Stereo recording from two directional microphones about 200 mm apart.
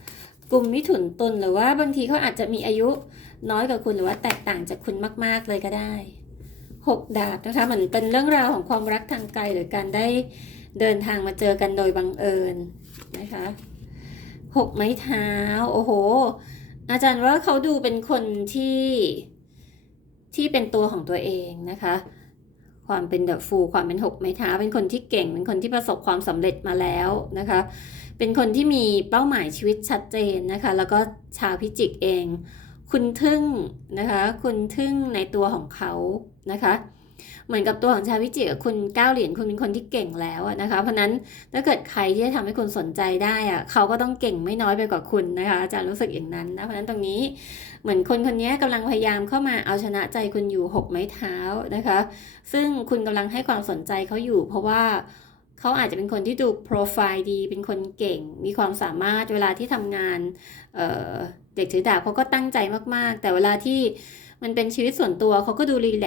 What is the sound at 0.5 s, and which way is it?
A woman's voice, 30° left (ahead or behind).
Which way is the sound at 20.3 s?
35° left (ahead or behind).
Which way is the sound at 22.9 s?
40° left (ahead or behind).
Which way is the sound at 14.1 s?
35° left (ahead or behind).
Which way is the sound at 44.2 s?
40° left (ahead or behind).